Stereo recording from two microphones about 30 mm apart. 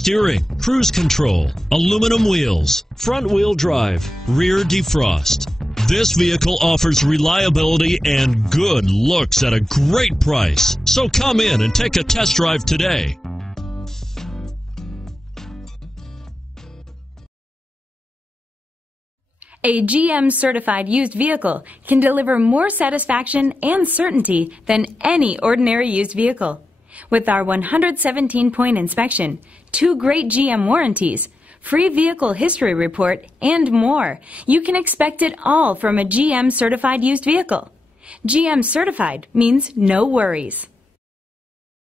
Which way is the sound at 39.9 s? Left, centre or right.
Right.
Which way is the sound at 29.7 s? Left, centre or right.
Right.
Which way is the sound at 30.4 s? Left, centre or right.
Right.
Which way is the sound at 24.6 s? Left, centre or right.
Right.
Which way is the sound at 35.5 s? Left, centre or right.
Right.